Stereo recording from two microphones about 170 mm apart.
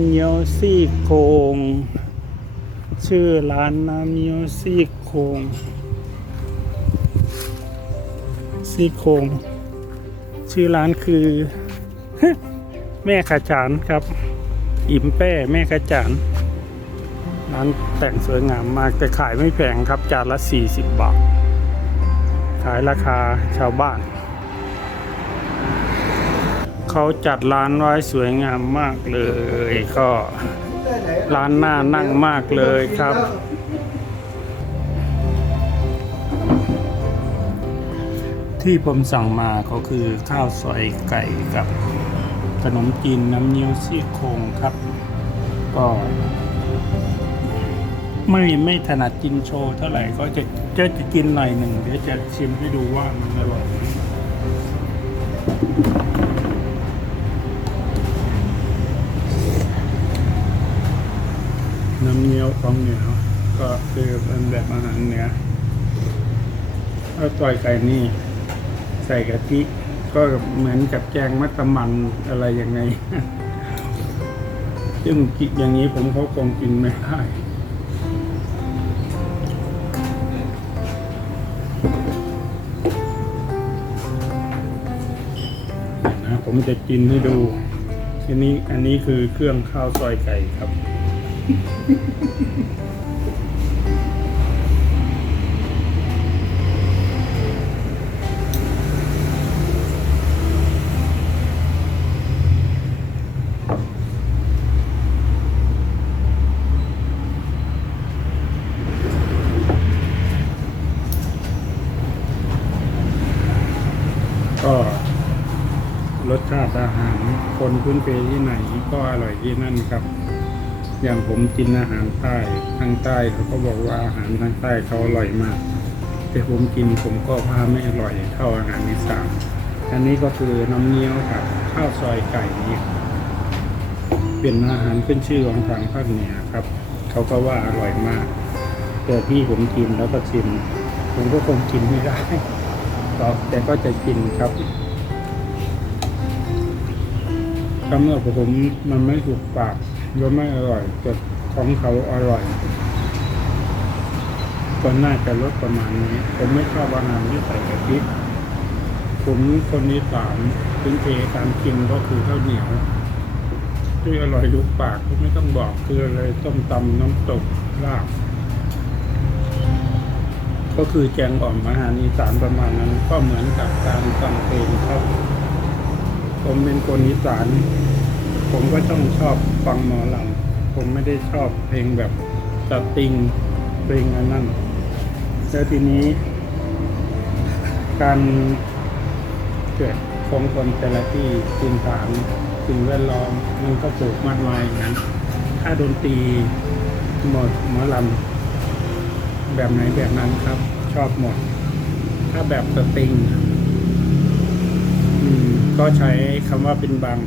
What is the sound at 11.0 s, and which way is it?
Speech, 20° right (ahead or behind).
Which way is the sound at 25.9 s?
75° right (ahead or behind).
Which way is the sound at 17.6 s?
20° left (ahead or behind).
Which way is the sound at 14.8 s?
10° left (ahead or behind).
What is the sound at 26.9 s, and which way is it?
Speech, centre (ahead or behind).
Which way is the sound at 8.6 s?
35° right (ahead or behind).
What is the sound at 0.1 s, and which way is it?
Speech, 20° right (ahead or behind).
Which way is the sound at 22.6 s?
15° left (ahead or behind).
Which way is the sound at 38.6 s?
20° left (ahead or behind).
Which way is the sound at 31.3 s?
10° left (ahead or behind).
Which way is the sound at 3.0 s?
25° right (ahead or behind).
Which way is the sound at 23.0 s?
10° left (ahead or behind).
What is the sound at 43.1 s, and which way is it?
Speech, 30° left (ahead or behind).